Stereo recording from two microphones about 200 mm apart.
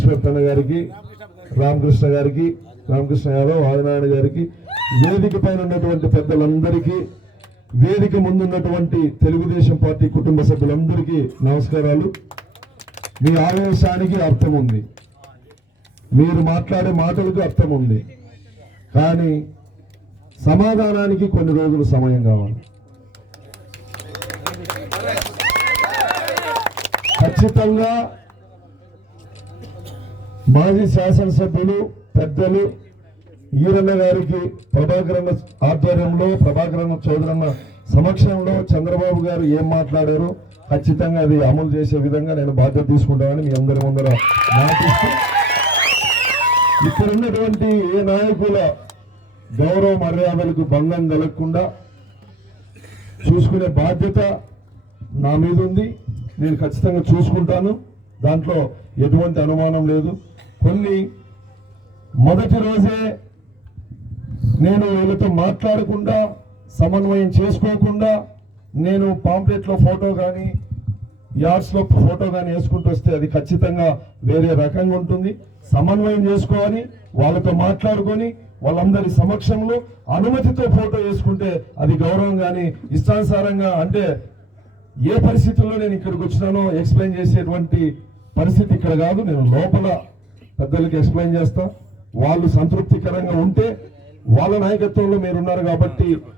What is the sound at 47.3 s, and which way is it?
A man's voice, 35° left (ahead or behind).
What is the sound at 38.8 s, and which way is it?
A man's voice, 40° left (ahead or behind).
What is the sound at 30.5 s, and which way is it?
A man's voice, 40° left (ahead or behind).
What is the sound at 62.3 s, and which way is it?
A man's voice, 35° left (ahead or behind).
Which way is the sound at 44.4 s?
40° left (ahead or behind).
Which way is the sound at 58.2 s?
35° left (ahead or behind).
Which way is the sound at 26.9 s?
25° right (ahead or behind).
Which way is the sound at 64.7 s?
35° left (ahead or behind).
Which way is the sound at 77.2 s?
35° left (ahead or behind).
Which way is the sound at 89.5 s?
35° left (ahead or behind).